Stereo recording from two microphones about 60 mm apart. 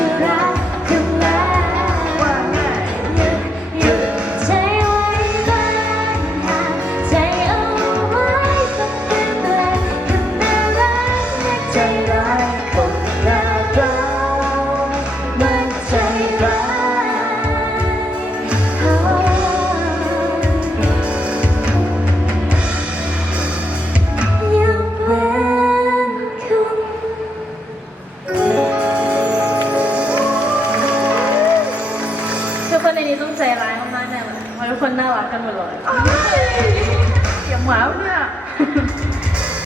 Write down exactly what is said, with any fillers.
คนในนี้ต้องใจร้ายมากๆแน่เลยเพราะทุกคนน่ารักกันหมดเลยเสียงหวานเนี่ย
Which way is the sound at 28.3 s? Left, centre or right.
Right.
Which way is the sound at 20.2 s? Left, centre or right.
Centre.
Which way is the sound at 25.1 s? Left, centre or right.
Centre.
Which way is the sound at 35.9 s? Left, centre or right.
Centre.